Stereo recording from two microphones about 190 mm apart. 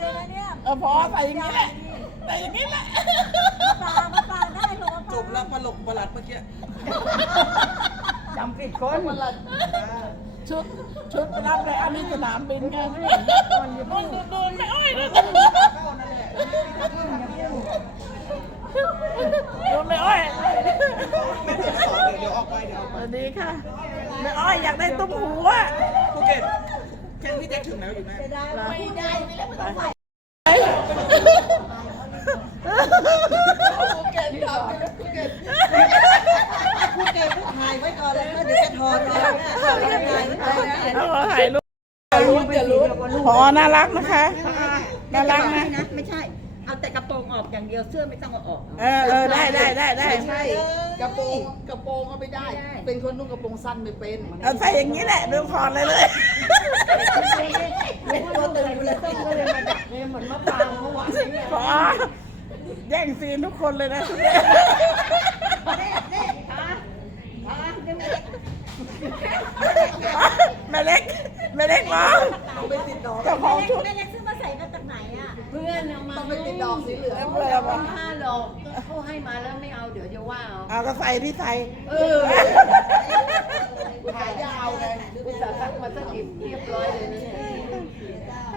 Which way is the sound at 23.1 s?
10° right (ahead or behind).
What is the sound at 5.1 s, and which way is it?
Speech, 55° left (ahead or behind).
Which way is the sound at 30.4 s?
25° right (ahead or behind).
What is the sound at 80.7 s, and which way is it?
A woman's voice, 15° right (ahead or behind).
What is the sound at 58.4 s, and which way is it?
A woman's voice, 45° left (ahead or behind).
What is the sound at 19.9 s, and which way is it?
A woman's voice, 10° right (ahead or behind).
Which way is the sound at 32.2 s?
15° right (ahead or behind).